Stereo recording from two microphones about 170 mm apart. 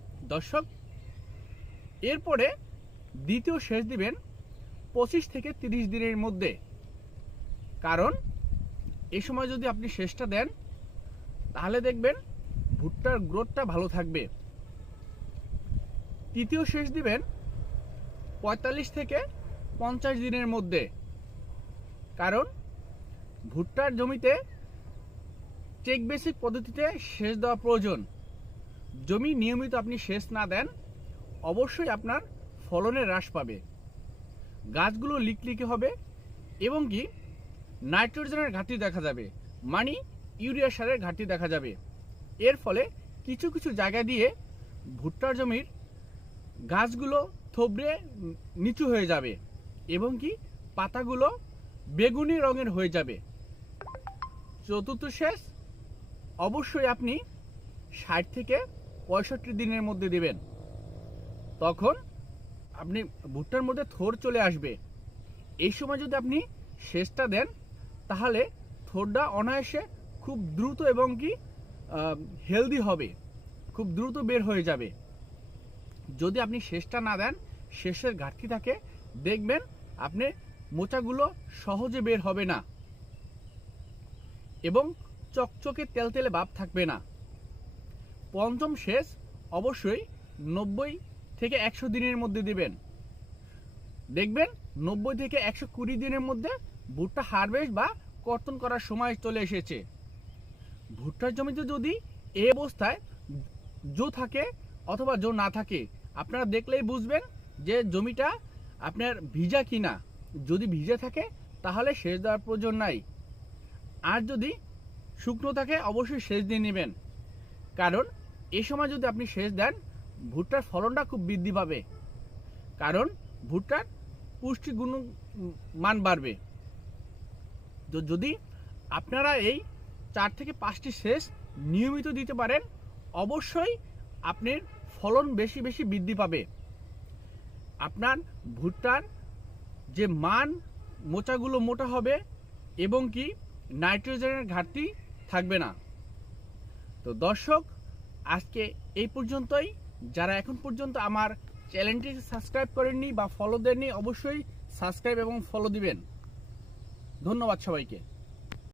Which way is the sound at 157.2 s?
20° right (ahead or behind).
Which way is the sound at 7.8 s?
5° right (ahead or behind).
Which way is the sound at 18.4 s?
Centre (ahead or behind).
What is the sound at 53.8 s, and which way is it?
Music, 15° left (ahead or behind).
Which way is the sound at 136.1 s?
10° right (ahead or behind).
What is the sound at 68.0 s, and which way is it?
Speech, 15° right (ahead or behind).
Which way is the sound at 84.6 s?
5° right (ahead or behind).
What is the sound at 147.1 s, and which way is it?
Speech, 10° right (ahead or behind).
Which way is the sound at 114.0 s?
10° right (ahead or behind).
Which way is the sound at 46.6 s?
Centre (ahead or behind).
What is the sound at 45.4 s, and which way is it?
Speech, 5° right (ahead or behind).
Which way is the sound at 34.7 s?
10° right (ahead or behind).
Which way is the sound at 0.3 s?
Centre (ahead or behind).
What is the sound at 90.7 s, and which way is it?
Speech, centre (ahead or behind).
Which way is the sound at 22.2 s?
10° right (ahead or behind).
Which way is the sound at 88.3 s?
5° right (ahead or behind).